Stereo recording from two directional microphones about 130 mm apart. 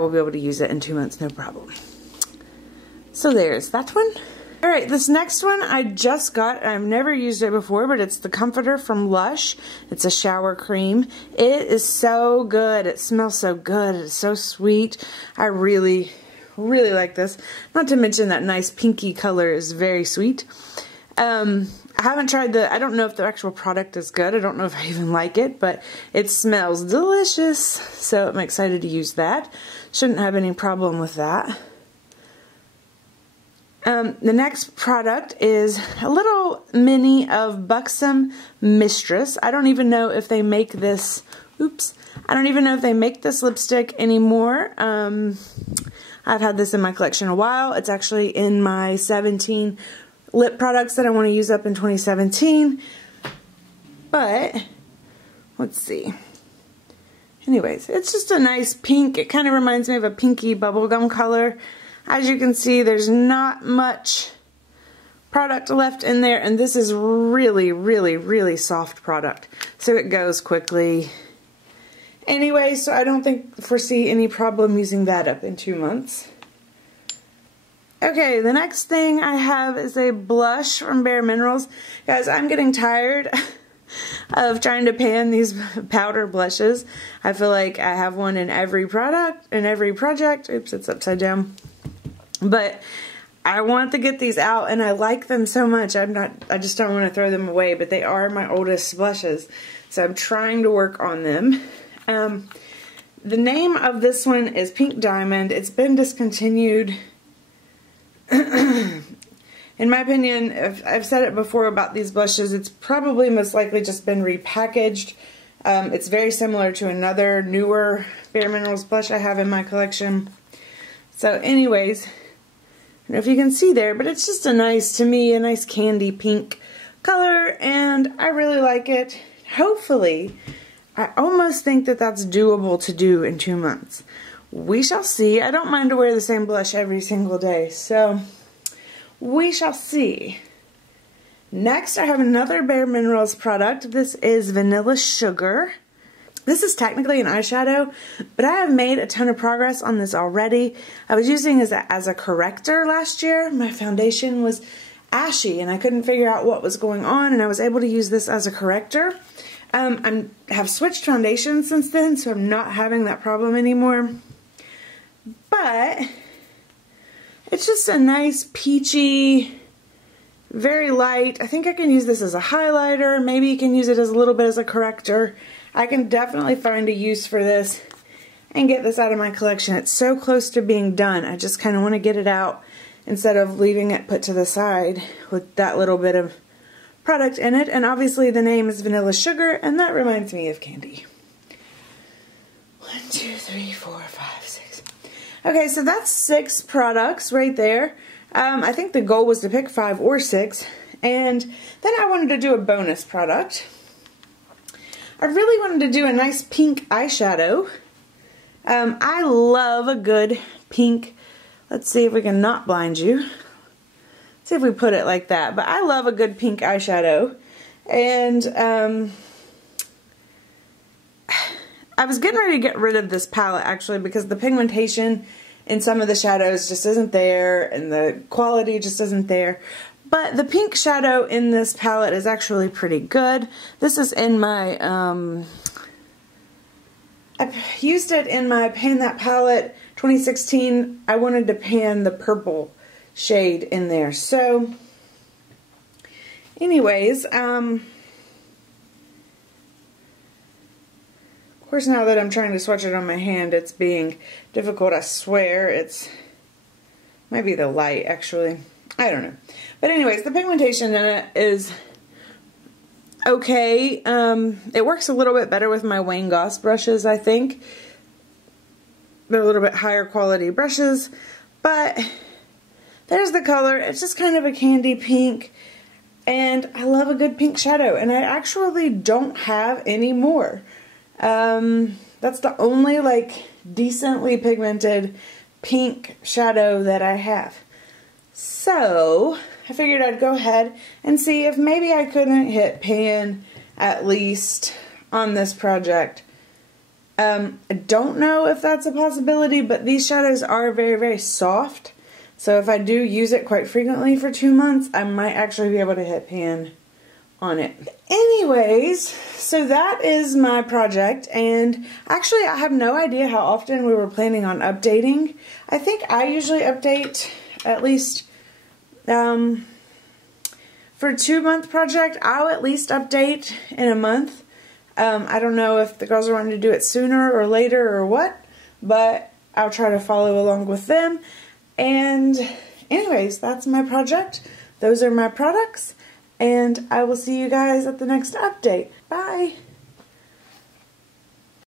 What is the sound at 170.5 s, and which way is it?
A woman's voice, 35° left (ahead or behind).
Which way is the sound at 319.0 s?
20° left (ahead or behind).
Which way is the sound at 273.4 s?
30° left (ahead or behind).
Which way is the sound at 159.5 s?
30° left (ahead or behind).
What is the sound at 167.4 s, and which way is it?
A woman's voice, 30° left (ahead or behind).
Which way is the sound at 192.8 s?
30° left (ahead or behind).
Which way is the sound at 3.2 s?
30° left (ahead or behind).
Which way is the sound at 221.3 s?
30° left (ahead or behind).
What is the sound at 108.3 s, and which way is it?
Speech, 30° left (ahead or behind).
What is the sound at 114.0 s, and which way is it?
Speech, 30° left (ahead or behind).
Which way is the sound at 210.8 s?
40° left (ahead or behind).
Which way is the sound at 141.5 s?
30° left (ahead or behind).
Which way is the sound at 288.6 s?
30° left (ahead or behind).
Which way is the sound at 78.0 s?
30° left (ahead or behind).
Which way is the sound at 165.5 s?
30° left (ahead or behind).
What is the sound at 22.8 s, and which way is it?
Speech, 30° left (ahead or behind).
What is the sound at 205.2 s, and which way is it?
Speech, 30° left (ahead or behind).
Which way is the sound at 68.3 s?
30° left (ahead or behind).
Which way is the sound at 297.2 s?
25° left (ahead or behind).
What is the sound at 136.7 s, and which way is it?
Speech, 30° left (ahead or behind).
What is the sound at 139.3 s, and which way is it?
Speech, 30° left (ahead or behind).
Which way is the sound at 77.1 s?
Centre (ahead or behind).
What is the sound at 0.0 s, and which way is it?
Speech, 30° left (ahead or behind).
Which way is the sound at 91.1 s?
30° left (ahead or behind).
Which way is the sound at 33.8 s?
30° left (ahead or behind).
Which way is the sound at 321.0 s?
25° left (ahead or behind).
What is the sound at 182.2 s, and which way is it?
A woman's voice, 25° left (ahead or behind).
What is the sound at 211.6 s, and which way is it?
Speech, 25° left (ahead or behind).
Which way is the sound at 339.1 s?
35° left (ahead or behind).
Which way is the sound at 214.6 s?
20° left (ahead or behind).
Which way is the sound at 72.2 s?
35° left (ahead or behind).